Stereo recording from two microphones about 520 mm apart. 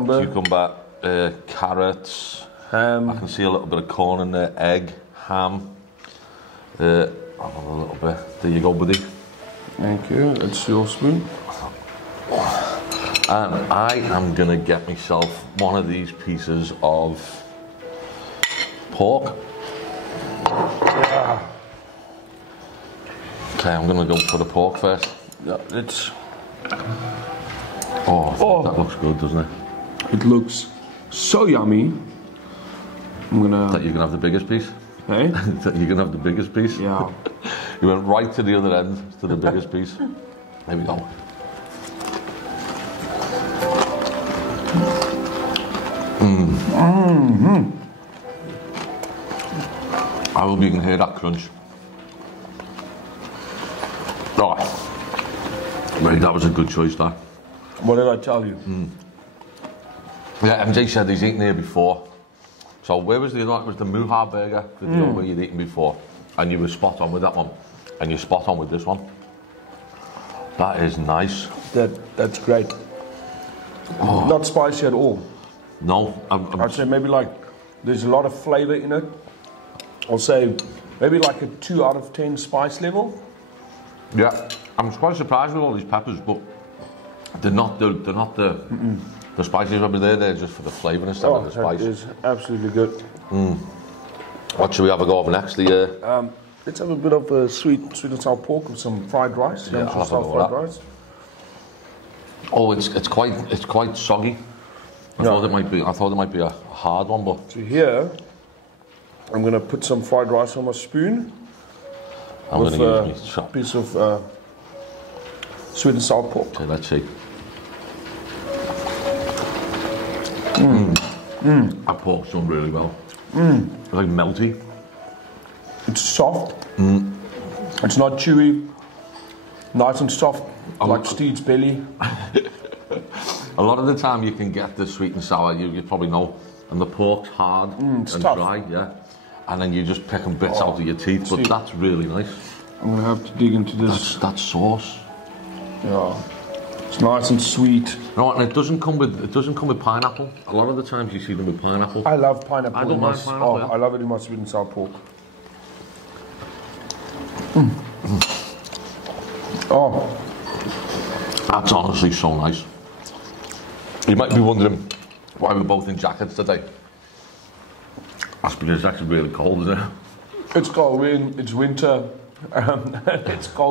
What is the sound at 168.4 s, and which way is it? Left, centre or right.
Speech, left.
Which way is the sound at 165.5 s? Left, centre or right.
Left.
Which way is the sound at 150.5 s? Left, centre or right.
Left.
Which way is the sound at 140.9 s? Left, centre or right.
Left.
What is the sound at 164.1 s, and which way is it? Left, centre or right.
Speech, left.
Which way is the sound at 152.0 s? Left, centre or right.
Right.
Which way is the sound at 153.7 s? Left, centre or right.
Right.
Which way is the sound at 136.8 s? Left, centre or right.
Left.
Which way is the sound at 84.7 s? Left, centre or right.
Left.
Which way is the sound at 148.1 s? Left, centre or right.
Left.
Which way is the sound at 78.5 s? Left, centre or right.
Right.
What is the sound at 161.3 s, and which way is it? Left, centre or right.
A man's voice, left.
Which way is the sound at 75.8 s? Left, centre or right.
Left.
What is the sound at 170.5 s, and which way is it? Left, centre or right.
A man's voice, right.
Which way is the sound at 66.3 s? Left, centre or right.
Left.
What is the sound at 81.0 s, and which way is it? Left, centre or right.
Speech, right.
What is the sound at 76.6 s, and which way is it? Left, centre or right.
A man's voice, right.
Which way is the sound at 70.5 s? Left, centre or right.
Left.